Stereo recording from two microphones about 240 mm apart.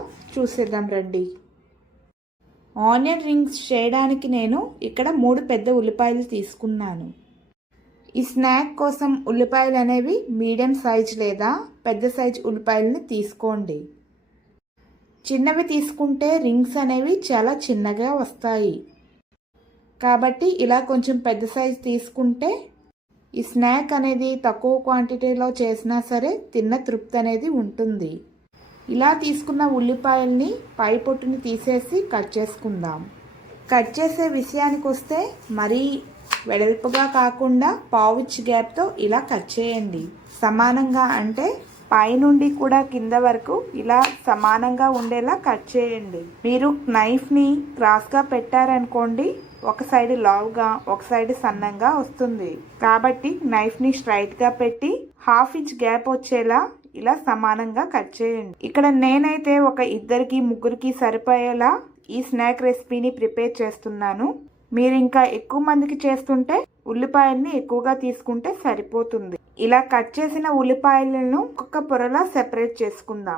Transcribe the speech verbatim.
చూసేద్దాం రండి. Onion rings చేయడానికి నేను ఇక్కడ మూడు పెద్ద ఉల్లిపాయలు తీసుకున్నాను. ఈ స్నాక్ కోసం ఉల్లిపాయలు అనేవి మీడియం సైజ్ లేదా పెద్ద సైజ్ ఉల్లిపాయలని తీసుకోండి. చిన్నవి తీసుకుంటే రింగ్స్ అనేవి చాలా చిన్నగా వస్తాయి. కాబట్టి ఇలా కొంచెం పెద్ద సైజ్ తీసుకుంటే ఈ స్నాక్ అనేది తక్కువ క్వాంటిటీలో చేసినా సరే తిన్న తృప్తి అనేది ఉంటుంది. ఇలా తీసుకున్న ఉల్లిపాయల్ని పై పొట్టుని తీసేసి కట్ చేసుకుందాం. కట్ చేసే విషయానికి వస్తే మరీ వెడల్పుగా కాకుండా పావుచ్ గ్యాప్తో ఇలా కట్ చేయండి. సమానంగా అంటే పైనుండి కూడా కింద వరకు ఇలా సమానంగా ఉండేలా కట్ చేయండి. మీరు నైఫ్ని క్రాస్గా పెట్టారనుకోండి, ఒక సైడ్ లావుగా ఒక సైడ్ సన్నంగా వస్తుంది. కాబట్టి నైఫ్ని స్ట్రైట్గా పెట్టి హాఫ్ ఇంచ్ గ్యాప్ వచ్చేలా ఇలా సమానంగా కట్ చేయండి. ఇక్కడ నేనైతే ఒక ఇద్దరికి ముగ్గురికి సరిపోయేలా ఈ స్నాక్ రెసిపీని ప్రిపేర్ చేస్తున్నాను. మీరు ఇంకా ఎక్కువ మందికి చేస్తుంటే ఉల్లిపాయల్ని ఎక్కువగా తీసుకుంటే సరిపోతుంది. ఇలా కట్ చేసిన ఉల్లిపాయలను ఒక్కొక్క పొరలా సెపరేట్ చేసుకుందాం.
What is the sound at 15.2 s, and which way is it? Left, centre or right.
A woman's voice, right.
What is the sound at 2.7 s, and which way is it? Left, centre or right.
A woman's voice, right.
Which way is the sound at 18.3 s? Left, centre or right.
Centre.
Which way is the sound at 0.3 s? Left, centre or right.
Centre.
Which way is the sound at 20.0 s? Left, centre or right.
Centre.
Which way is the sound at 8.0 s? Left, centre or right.
Centre.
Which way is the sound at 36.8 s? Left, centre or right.
Centre.